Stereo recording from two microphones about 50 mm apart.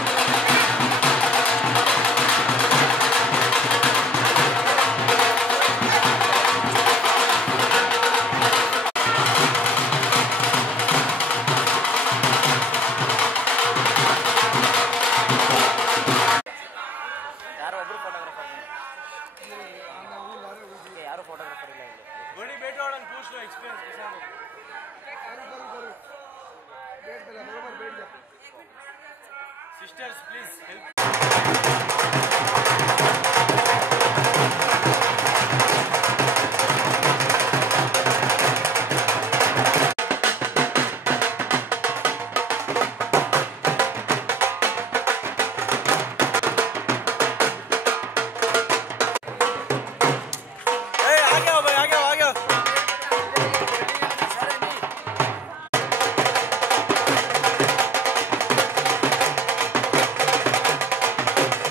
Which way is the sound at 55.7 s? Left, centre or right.
Right.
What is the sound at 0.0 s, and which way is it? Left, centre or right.
Music, centre.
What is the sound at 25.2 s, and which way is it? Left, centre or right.
Speech, right.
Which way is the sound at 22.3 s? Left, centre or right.
Left.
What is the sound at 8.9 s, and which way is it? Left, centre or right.
Music, left.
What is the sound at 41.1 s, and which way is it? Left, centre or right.
Music, right.